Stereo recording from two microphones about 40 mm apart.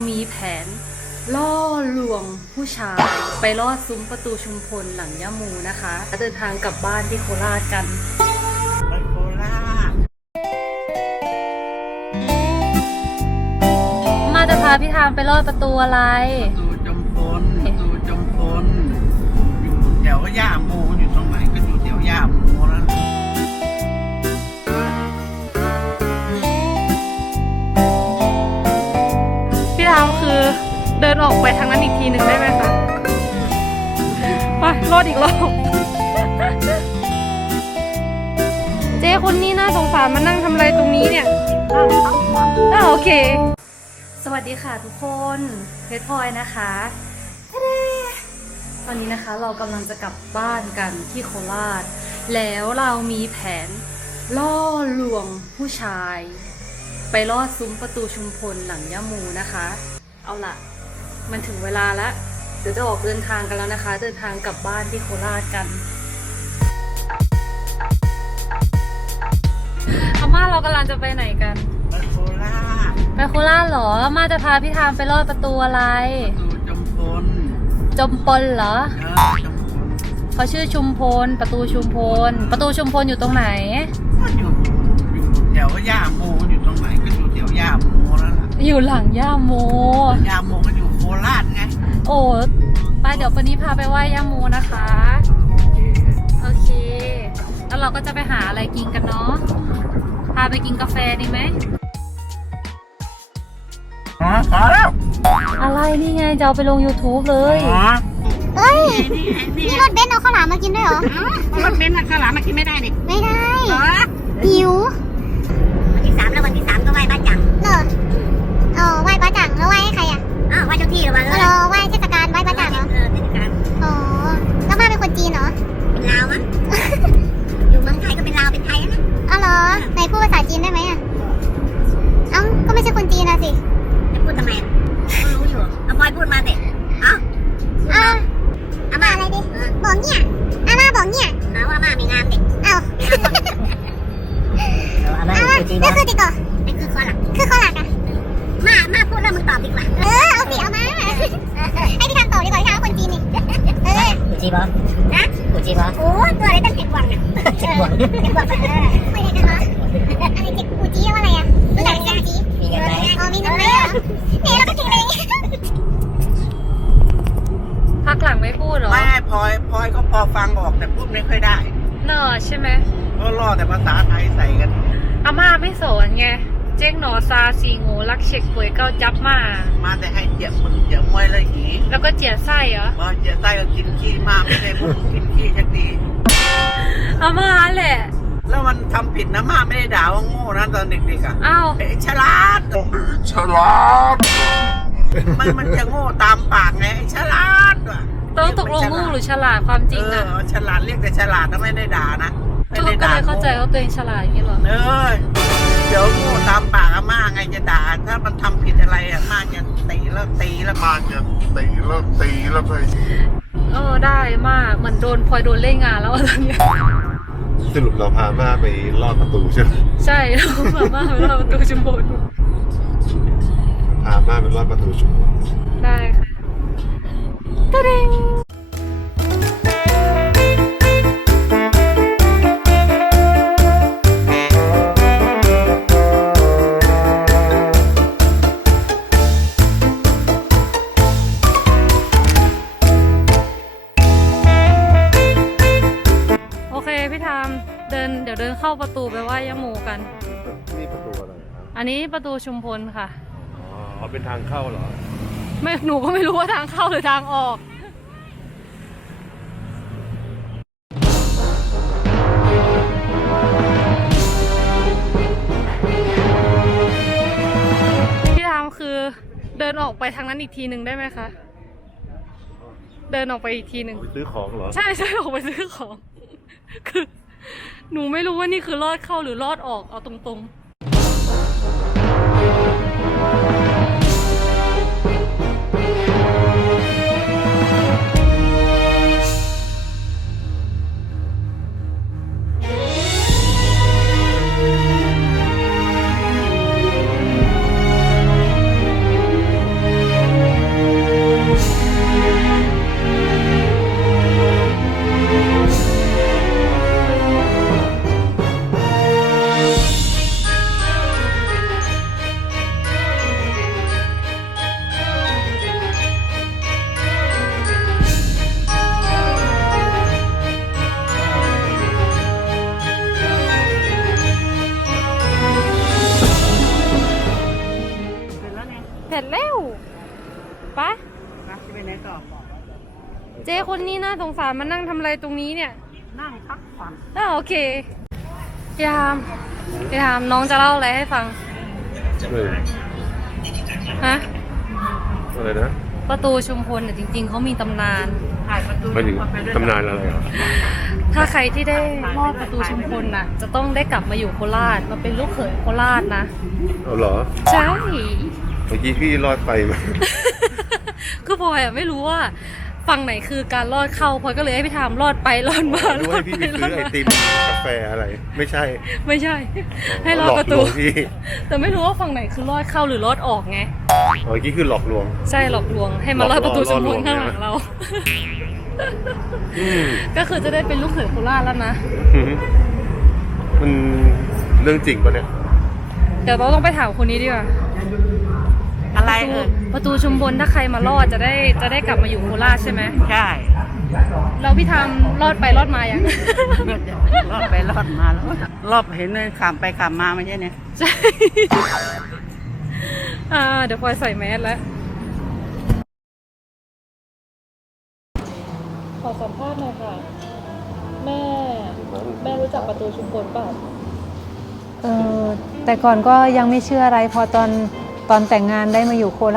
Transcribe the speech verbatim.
มีแผนล่อลวงผู้ชายไปลอดซุ้มประตูชุมพลหลังย่ามูนะคะเดินทางกลับบ้านที่โคราชกันไปโคราชมาจะพาพี่ทามไปลอดประตูอะไรประตูชุมพลประตูชุมพลอยู่แถวย่ามูอยู่ตรงไหนก็อยู่แถวย่ามูแล้วพี่ทามคือเดินออกไปทางนั้นอีกทีหนึ่งได้ไหมคะไปรอดอีกรอบเจ๊คนนี้น่าสงสารมานั่งทำอะไรตรงนี้เนี่ยอ่าโอเคสวัสดีค่ะทุกคนเพชรพลอยนะคะตอนนี้นะคะเรากำลังจะกลับบ้านกันที่โคราชแล้วเรามีแผนล่อลวงผู้ชายไปลอดซุ้มประตูชุมพลหลังย่ามูนะคะเอาล่ะมันถึงเวลาแล้วเดี๋ยวจะออกเดินทางกันแล้วนะคะเดินทางกลับบ้านที่โคราชกันอาม่าเรากำลังจะไปไหนกันไปโคราชไปโคราชเหรออาม่าจะพาพี่ทามไปลอดประตูอะไรประตูจมพลจมพลเหรอเขาชื่อชุมพลประตูชุมพลประตูชุมพลอยู่ตรงไหนอยู่อยู่แถวย่าโมอยู่ตรงไหนก็อยู่แถวย่าโมแล้วอยู่หลังย่าโมย่าโมก็อยู่โคราชไงโอ้ไปเดี๋ยววันนี้พาไปไหว้ย่าโมนะคะโอเคแล้วเราก็จะไปหาอะไรกินกันเนาะพาไปกินกาแฟดีไหมอ๋อพอแล้วอะไรนี่ไงจะเอาไปลง ยูทูบ เลยเฮ้ยนี่รถเบนซ์เอาข้าวหลามมากินด้วยเหรอรถเบนซ์เอาข้าวหลามมากินไม่ได้ดิไม่ได้หิววันที่สามแล้ววันที่สามก็ไหว้บ้านจังเออเออไหว้บ้านจังแล้วไหว้ให้ใครอ่ะอ้าวไหว้เจ้าที่หรือเปล่าเออไหว้เทศกาลไหว้บ้านจังเหรอเออเทศกาลอ๋อแล้วบ้านเป็นคนจีนเหรอเป็นลาวมั้งอยู่เมืองไทยก็เป็นลาวเป็นไทยนะอ๋อเหรอไหนพูดภาษาจีนได้ไหมอ่ะเอ้าก็ไม่ใช่คนจีนนะสิจะพูดทำไมก็รู้อยู่เอาพลอยพูดมาสิเอ้าอ่ะอาม่าอะไรดิบอกเนี่ยอาม่าบอกเนี่ยเอาอาม่ามีงานดิเอ้าอาม่านี่คือติดก่อนี่คือข้อหลักคือข้อหลักอะมามาพูดแล้วมึงตอบดีกว่าเออเอาสิเอามาให้พี่ทำตอบดีกว่าที่ทำคนจีนนี่เออกูจีบอนะกูจีบอโอ้ตัวอะไรตั้งเจ็ดวังอะเจ็ดวังเจ็ดวังเออไม่ได้กันเหรออะไรเจ็ดกูจีว่าอะไรอะรู้จักกูจีมีเงินไหมอ๋อมีเงินไหมเหรอเนี่ยเราก็จริงเลยพักหลังไม่พูดหรอไม่พลอยพลอยก็พอฟังออกแต่พูดไม่ค่อยได้เนอะใช่ไหมก็รอแต่ภาษาไทยใส่กันอาม่าไม่สอนไงเจ๊งหนอซาซีงูรักเช็คป่วยเก้าจับมามาแต่ให้เจียบมึงเจียบมวยเลยหีแล้วก็เจียไส้เหรอพอเจียไส้ก็กินขี้มากไม่ได้มึงกินขี้จะดีอาม่าแหละแล้วมันทำผิดนะม่าไม่ได้ด่าว่าโง่นะตอนเด็กๆอ่ะอ้าวฉลาดฉลาดมันมันจะโง่ตามปากไงฉลาดว่ะต้องตกลงโง่หรือฉลาดความจริงนะฉลาดเรียกแต่ฉลาดนะไม่ได้ด่านะไม่ได้ด่าก็เลยเข้าใจว่าตัวเองฉลาดอย่างนี้หรอเออเดี๋ยวโง่ตามปากอาม่าไงจะด่าถ้ามันทำผิดอะไรอาม่าจะตีแล้วตีแล้วมาจะตีแล้วตีแล้วไปเออได้มากเหมือนโดนพลอยโดนเล่นงานแล้วอะไรเงี้ยสรุปเราพาม่าไปลอดประตูใช่ไหมใช่เราพาม่าไปลอดประตูชุมพลพาม่าไปลอดประตูชุมพลได้ค่ะตะเด้ง เดินเดี๋ยวเดินเข้าประตูไปไหว้ย่าโมกันนี่ประตูอะไรครับอันนี้ประตูชุมพลค่ะอ๋อเป็นทางเข้าเหรอไม่หนูก็ไม่รู้ว่าทางเข้าหรือทางออกที่ทำคือเดินออกไปทางนั้นอีกทีหนึ่งได้ไหมคะเดินออกไปอีกทีหนึ่งไปซื้อของเหรอใช่ใช่ออกไปซื้อของคือหนูไม่รู้ว่านี่คือลอดเข้าหรือลอดออกเอาตรงๆเสร็จแล้วปะเจ๊คนนี้น่าสงสารมานั่งทำอะไรตรงนี้เนี่ยนั่งพักผ่อนอ่าโอเคยามยามน้องจะเล่าอะไรให้ฟังฮะอะไรนะประตูชุมพลเนี่ยจริงๆเขามีตำนานไม่ถึงตำนานอะไรอ่ะถ้าใครที่ได้ลอดประตูชุมพลน่ะจะต้องได้กลับมาอยู่โคราชมาเป็นลูกเขยโคราชนะเอาเหรอใช่เมื่อกี้พี่รอดไปมาก็พลอยอ่ะไม่รู้ว่าฝั่งไหนคือการรอดเข้าพลอยก็เลยให้พี่ทามรอดไปรอดมารู้ให้พี่ไปซื้อไอติมกาแฟอะไรไม่ใช่ไม่ใช่ให้รอดประตูแต่ไม่รู้ว่าฝั่งไหนคือรอดเข้าหรือรอดออกไงเมื่อกี้คือหลอกลวงใช่หลอกลวงให้มารอดประตูชุมพลข้างหลังเราก็คือจะได้เป็นลูกเขยโคราชแล้วนะมันเรื่องจริงปะเนี่ยเดี๋ยวเราต้องไปถามคนนี้ดีกว่าอะไรเอ่ยประตูชุมพลถ้าใครมารอดจะได้จะได้กลับมาอยู่โคราชใช่ไหมใช่เราพี่ทำรอดไปรอดมาอย่างรอดไปรอดมาแล้วรอบเห็นเลยขามไปขามมาไม่ใช่เนี่ยใช่อ่าเดี๋ยวพลอยใส่แมสแล้วขอสัมภาษณ์หน่อยค่ะแม่แม่รู้จักประตูชุมพลเปล่าเออแต่ก่อนก็ยังไม่เชื่ออะไรพอตอนตอนแต่งงานได้มาอยู่โคราช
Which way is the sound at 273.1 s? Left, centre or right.
Centre.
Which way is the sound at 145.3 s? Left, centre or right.
Centre.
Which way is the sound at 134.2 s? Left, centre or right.
Left.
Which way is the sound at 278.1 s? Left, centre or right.
Centre.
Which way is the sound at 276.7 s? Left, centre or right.
Centre.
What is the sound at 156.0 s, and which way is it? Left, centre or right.
Speech, centre.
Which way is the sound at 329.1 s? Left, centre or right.
Left.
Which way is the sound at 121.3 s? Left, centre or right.
Centre.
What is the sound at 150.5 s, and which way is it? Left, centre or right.
A child's voice, centre.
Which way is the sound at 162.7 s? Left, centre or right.
Left.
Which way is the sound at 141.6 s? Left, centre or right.
Left.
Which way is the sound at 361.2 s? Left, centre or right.
Left.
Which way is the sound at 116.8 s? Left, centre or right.
Left.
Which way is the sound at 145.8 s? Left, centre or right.
Centre.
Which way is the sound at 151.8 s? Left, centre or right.
Centre.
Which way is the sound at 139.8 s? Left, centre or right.
Centre.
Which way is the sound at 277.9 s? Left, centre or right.
Left.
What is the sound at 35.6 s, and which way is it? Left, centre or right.
Music, centre.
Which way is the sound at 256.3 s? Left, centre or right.
Centre.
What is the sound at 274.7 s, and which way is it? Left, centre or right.
A woman's voice, centre.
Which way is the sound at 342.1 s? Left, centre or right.
Centre.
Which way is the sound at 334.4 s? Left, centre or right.
Left.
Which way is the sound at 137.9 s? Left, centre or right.
Centre.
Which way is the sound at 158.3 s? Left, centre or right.
Left.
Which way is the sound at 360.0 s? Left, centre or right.
Centre.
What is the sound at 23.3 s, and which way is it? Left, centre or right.
Music, centre.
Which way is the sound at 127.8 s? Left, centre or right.
Left.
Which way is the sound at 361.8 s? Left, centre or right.
Centre.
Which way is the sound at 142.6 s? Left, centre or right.
Centre.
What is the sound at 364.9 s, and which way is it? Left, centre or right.
A man's voice, centre.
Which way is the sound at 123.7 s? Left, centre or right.
Centre.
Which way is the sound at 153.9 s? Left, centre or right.
Centre.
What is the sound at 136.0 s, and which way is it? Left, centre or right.
Vehicle, left.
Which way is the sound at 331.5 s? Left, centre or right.
Left.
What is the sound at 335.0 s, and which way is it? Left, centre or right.
A woman's voice, centre.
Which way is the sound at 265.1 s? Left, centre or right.
Centre.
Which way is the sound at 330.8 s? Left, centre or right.
Left.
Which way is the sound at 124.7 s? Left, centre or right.
Centre.